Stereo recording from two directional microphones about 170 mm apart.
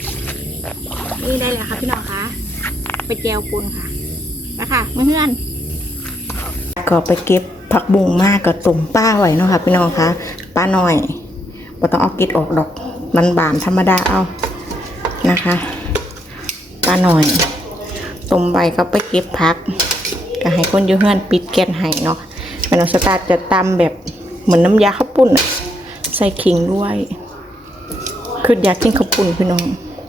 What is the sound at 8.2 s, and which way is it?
A woman's voice, 15° left (ahead or behind).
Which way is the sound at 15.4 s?
10° left (ahead or behind).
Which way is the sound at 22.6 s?
15° right (ahead or behind).